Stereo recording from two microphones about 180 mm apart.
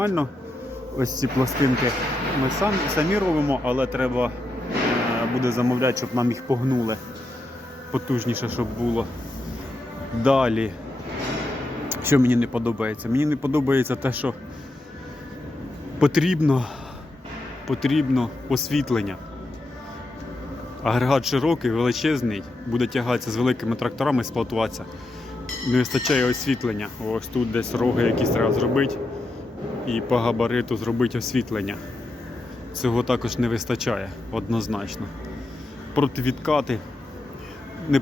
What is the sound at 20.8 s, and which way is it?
Speech, centre (ahead or behind).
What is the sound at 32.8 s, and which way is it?
Speech, centre (ahead or behind).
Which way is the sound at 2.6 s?
15° right (ahead or behind).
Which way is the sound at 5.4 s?
15° right (ahead or behind).